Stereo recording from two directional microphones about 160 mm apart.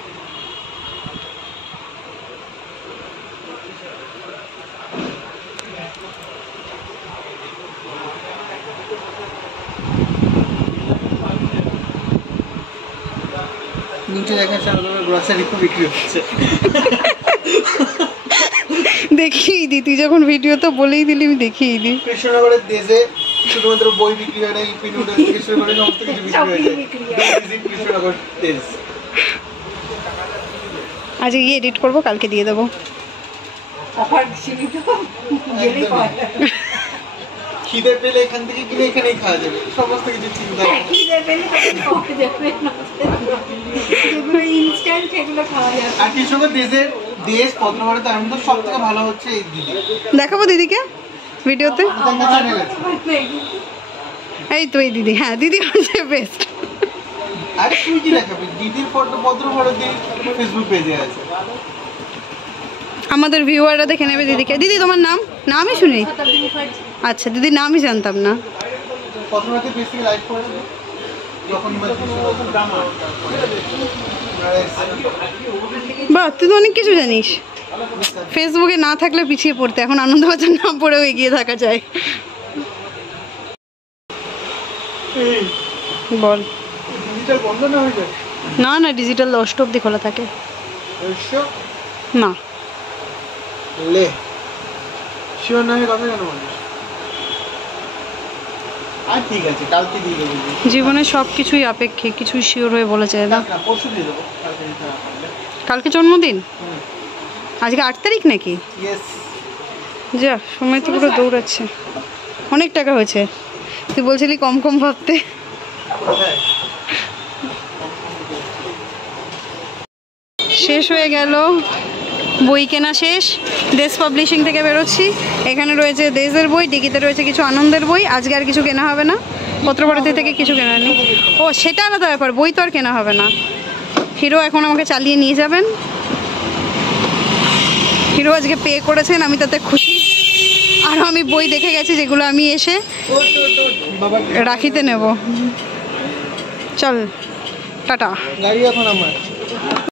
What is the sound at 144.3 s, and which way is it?
Speech, 5° right (ahead or behind).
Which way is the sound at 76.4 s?
15° right (ahead or behind).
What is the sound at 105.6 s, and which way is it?
Speech, 5° right (ahead or behind).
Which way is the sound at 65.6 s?
10° right (ahead or behind).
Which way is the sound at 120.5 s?
Centre (ahead or behind).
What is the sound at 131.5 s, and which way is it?
Speech, 5° right (ahead or behind).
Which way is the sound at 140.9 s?
5° right (ahead or behind).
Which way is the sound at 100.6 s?
10° right (ahead or behind).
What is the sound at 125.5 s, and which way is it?
A man's voice, 5° right (ahead or behind).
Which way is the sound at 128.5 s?
20° right (ahead or behind).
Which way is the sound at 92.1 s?
10° right (ahead or behind).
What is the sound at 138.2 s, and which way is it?
Speech, 10° right (ahead or behind).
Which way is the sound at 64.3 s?
Centre (ahead or behind).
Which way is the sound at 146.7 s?
Centre (ahead or behind).